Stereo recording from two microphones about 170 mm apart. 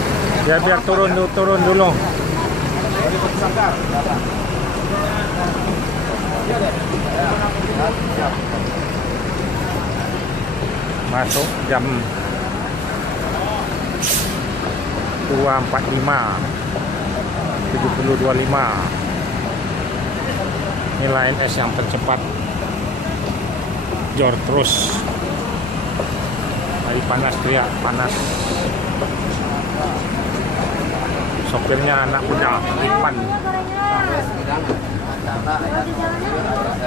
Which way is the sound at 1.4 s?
30° right (ahead or behind).